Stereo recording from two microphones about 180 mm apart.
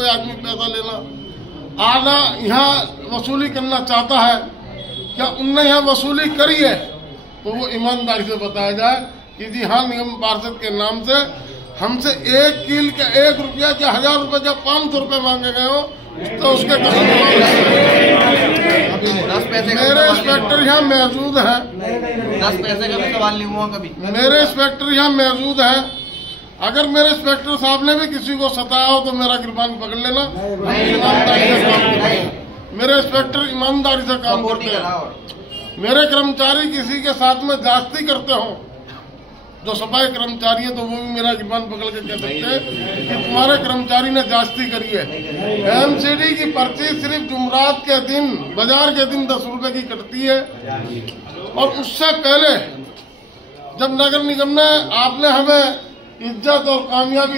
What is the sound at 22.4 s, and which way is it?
A man's voice, 5° left (ahead or behind).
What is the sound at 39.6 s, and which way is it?
A man's voice, 5° left (ahead or behind).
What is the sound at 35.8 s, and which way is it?
A man's voice, 10° left (ahead or behind).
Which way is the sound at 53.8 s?
5° left (ahead or behind).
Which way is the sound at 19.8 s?
15° left (ahead or behind).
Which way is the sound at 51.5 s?
5° left (ahead or behind).